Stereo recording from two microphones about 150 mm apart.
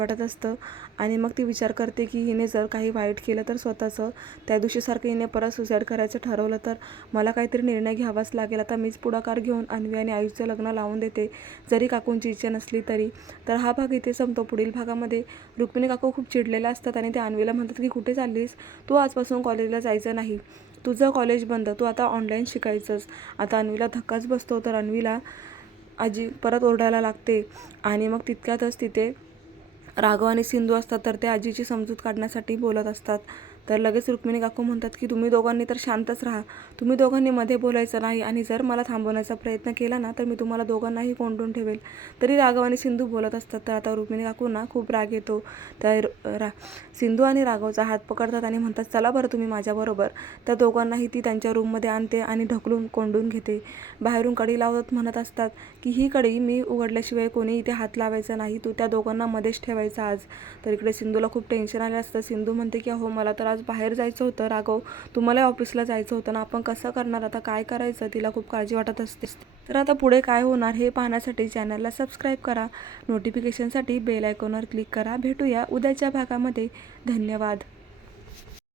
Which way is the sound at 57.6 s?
35° right (ahead or behind).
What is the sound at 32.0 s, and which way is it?
Speech, 35° right (ahead or behind).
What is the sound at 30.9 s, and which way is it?
Speech, 35° right (ahead or behind).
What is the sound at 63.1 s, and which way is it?
Speech, 30° right (ahead or behind).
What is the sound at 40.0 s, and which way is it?
A woman's voice, 35° right (ahead or behind).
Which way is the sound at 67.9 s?
35° right (ahead or behind).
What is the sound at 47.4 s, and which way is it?
A woman's voice, 30° right (ahead or behind).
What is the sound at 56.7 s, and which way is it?
Speech, 30° right (ahead or behind).